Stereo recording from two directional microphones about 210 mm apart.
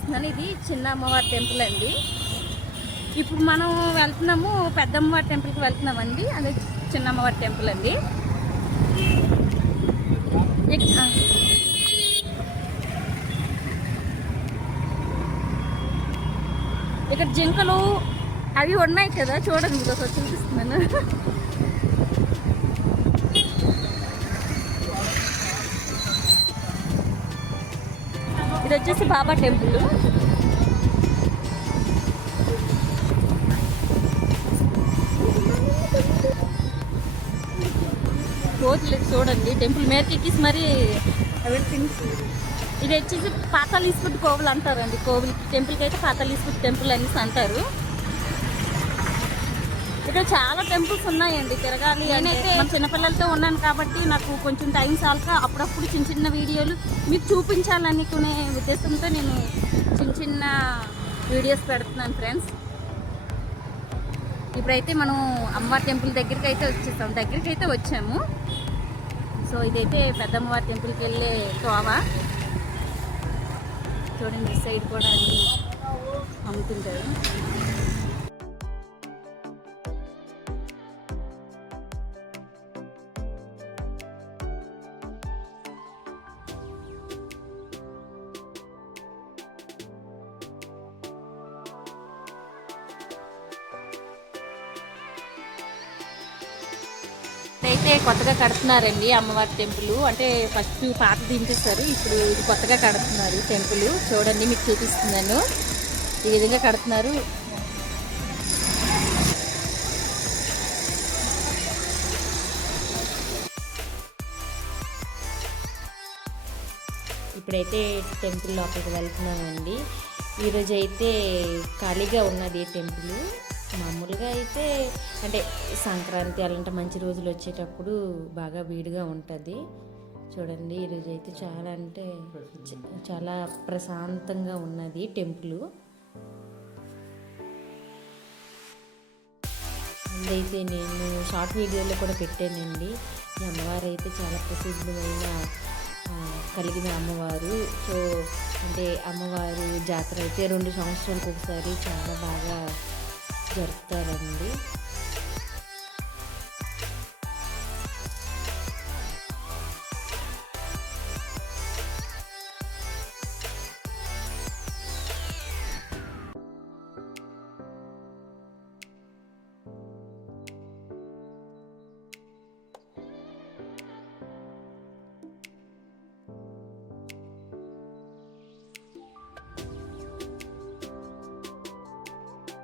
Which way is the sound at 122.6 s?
Centre (ahead or behind).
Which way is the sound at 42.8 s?
5° left (ahead or behind).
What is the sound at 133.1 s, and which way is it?
A woman's voice, 25° right (ahead or behind).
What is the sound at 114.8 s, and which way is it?
Music, centre (ahead or behind).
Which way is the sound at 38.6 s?
Centre (ahead or behind).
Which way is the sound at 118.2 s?
Centre (ahead or behind).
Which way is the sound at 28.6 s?
Centre (ahead or behind).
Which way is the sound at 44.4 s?
15° left (ahead or behind).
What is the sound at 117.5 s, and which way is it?
Speech, 30° right (ahead or behind).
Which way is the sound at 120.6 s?
30° right (ahead or behind).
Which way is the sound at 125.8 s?
30° right (ahead or behind).